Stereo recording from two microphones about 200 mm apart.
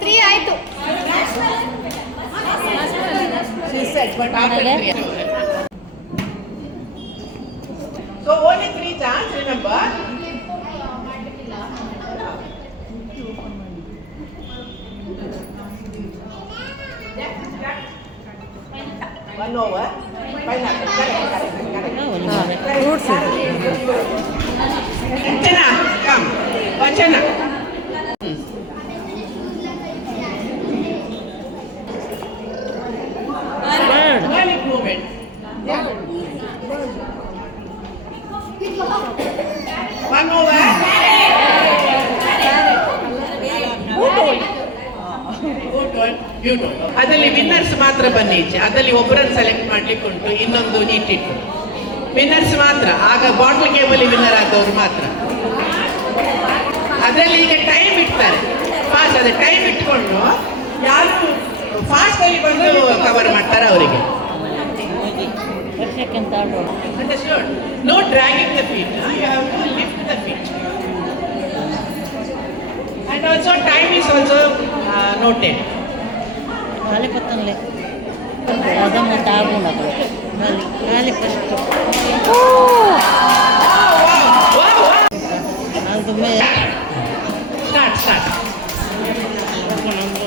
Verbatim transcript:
Three ಆಯ್ತು. So only three chance, remember. One over. Pineapple. Correct, correct, correct. Fruits. Vachana, come. Vachana. One improvement. One over. Who told? Who told? You told. ಅದರಲ್ಲಿ winners ಮಾತ್ರ ಬನ್ನಿ ಈಚೆ. ಅದರಲ್ಲಿ ಒಬ್ಬರನ್ನು select ಮಾಡ್ಲಿಕ್ಕೆ ಉಂಟು, ಇನ್ನೊಂದು ನೀಟಿಟ್ಟು. ವಿನ್ನರ್ಸ್ ಮಾತ್ರ, ಆಗ ಬಾಟ್ಲ್ ಗೇಮಲ್ಲಿ ವಿನ್ನರ್ ಆದವರು ಮಾತ್ರ. ಅದರಲ್ಲಿ ಈಗ ಟೈಮ್ ಇಡ್ತಾರೆ ಫಾಸ್ಟ್, ಅದೇ ಟೈಮ್ ಇಟ್ಕೊಂಡು ಯಾರು ಫಾಸ್ಟ್ ಆಗಿ ಬಂದು ಕವರ್ ಮಾಡ್ತಾರೆ ಅವರಿಗೆ. Understood? No dragging the feet. Huh? You have to lift the feet. And also time is also uh, noted. Kali pattanle. Adamu tagu na. Kali kali first. Oh! Wow! Wow! Adu me. Start, start.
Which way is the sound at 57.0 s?
60° left (ahead or behind).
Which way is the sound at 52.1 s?
60° left (ahead or behind).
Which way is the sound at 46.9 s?
60° left (ahead or behind).